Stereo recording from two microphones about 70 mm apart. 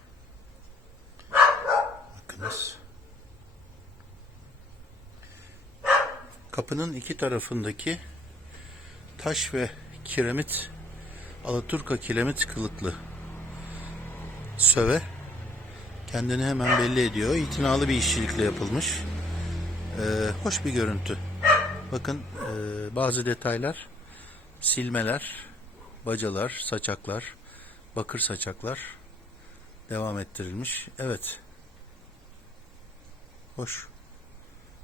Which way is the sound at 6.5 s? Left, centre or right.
Right.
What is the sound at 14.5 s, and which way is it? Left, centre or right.
Speech, right.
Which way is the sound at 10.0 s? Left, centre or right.
Right.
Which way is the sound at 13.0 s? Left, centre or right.
Left.